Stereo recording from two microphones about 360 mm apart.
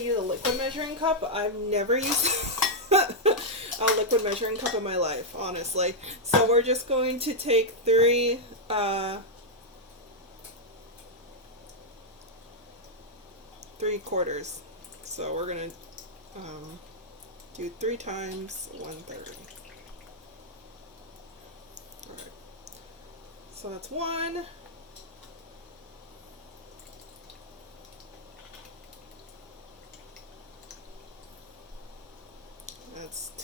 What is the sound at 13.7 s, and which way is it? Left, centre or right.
Speech, centre.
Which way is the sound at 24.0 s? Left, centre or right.
Centre.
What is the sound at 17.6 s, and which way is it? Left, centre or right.
Speech, centre.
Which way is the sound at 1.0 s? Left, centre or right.
Centre.